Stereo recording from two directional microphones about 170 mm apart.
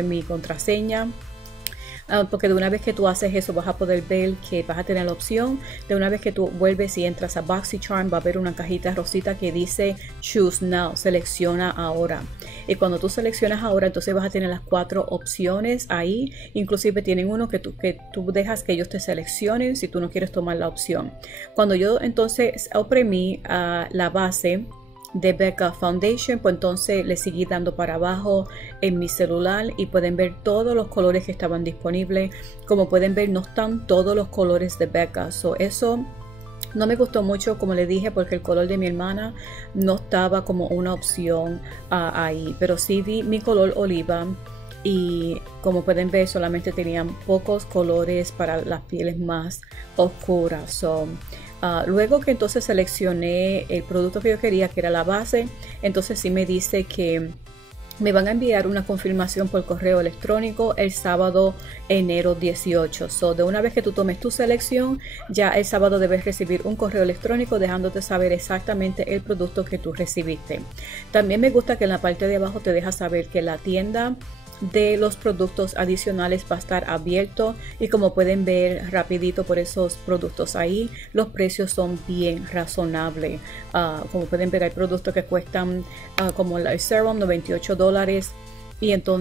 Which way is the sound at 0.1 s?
15° right (ahead or behind).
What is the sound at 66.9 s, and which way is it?
Speech, 15° right (ahead or behind).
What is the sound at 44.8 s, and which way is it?
Speech, 10° right (ahead or behind).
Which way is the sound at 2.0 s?
15° right (ahead or behind).